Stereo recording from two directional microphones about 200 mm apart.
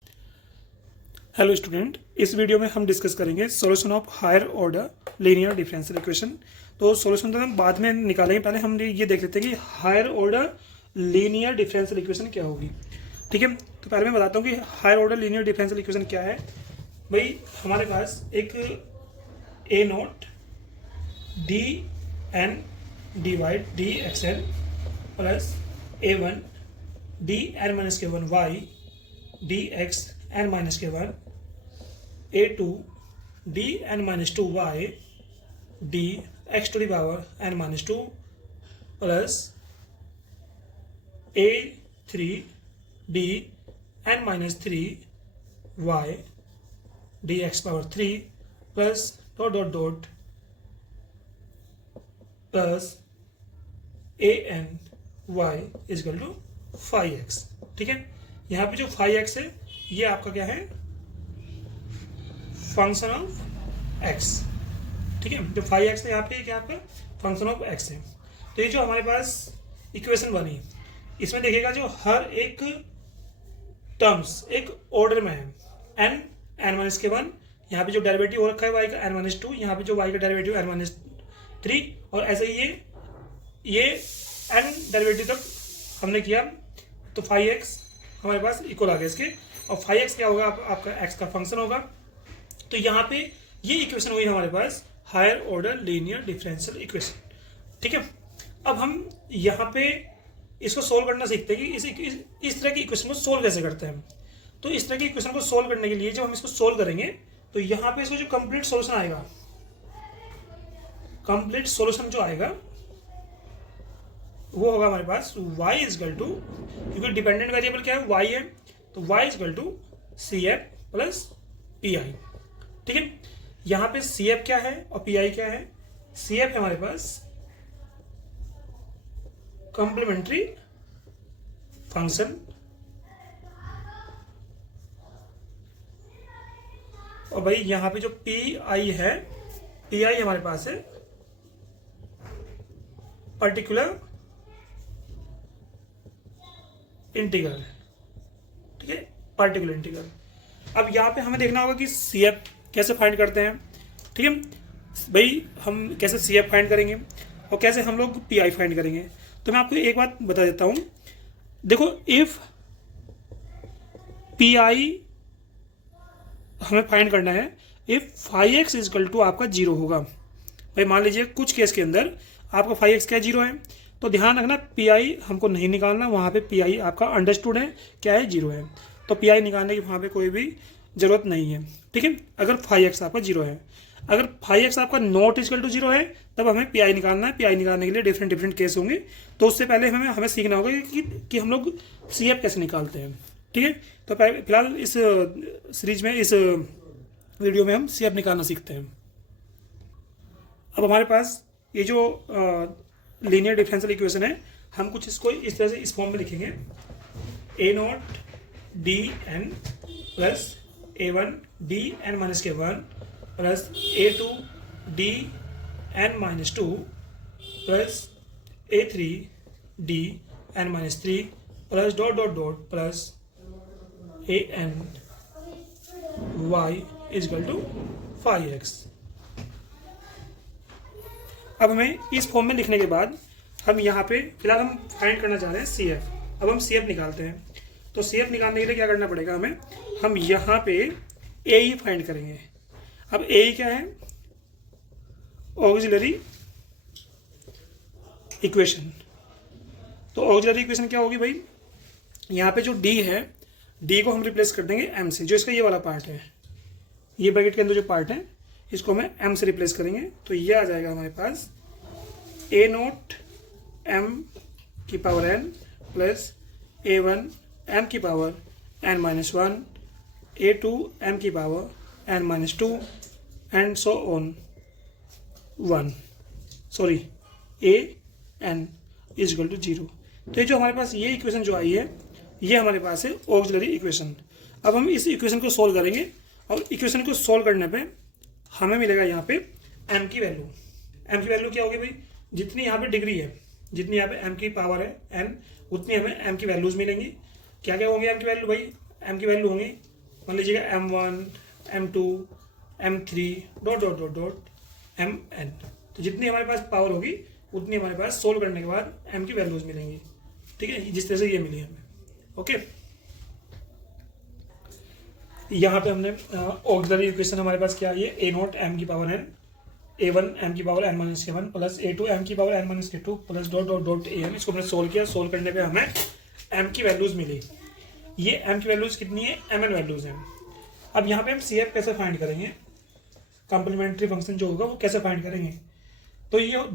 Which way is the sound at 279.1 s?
35° left (ahead or behind).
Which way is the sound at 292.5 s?
40° left (ahead or behind).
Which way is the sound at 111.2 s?
30° left (ahead or behind).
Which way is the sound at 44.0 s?
35° left (ahead or behind).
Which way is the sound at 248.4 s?
35° left (ahead or behind).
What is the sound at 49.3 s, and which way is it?
Speech, 30° left (ahead or behind).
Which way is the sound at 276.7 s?
30° left (ahead or behind).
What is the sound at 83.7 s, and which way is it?
A man's voice, 30° left (ahead or behind).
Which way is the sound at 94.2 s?
40° left (ahead or behind).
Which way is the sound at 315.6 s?
30° left (ahead or behind).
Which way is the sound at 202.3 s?
50° left (ahead or behind).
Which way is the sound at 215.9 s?
40° left (ahead or behind).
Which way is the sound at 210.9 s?
40° left (ahead or behind).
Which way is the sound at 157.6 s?
45° left (ahead or behind).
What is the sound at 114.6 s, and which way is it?
A man's voice, 30° left (ahead or behind).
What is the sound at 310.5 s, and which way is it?
Speech, 40° left (ahead or behind).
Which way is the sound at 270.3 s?
35° left (ahead or behind).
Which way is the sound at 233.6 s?
45° left (ahead or behind).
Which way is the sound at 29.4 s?
40° left (ahead or behind).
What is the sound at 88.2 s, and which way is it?
A man's voice, 35° left (ahead or behind).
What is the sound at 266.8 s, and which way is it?
Speech, 40° left (ahead or behind).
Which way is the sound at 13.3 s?
55° left (ahead or behind).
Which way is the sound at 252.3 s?
45° left (ahead or behind).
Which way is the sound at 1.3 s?
25° left (ahead or behind).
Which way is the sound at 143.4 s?
20° left (ahead or behind).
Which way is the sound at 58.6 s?
35° left (ahead or behind).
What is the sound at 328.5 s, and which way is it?
Speech, 35° left (ahead or behind).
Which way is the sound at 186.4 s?
35° left (ahead or behind).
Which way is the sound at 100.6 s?
35° left (ahead or behind).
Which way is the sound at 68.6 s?
35° left (ahead or behind).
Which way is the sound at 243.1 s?
40° left (ahead or behind).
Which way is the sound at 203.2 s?
45° left (ahead or behind).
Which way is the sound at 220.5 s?
35° left (ahead or behind).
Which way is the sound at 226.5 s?
30° left (ahead or behind).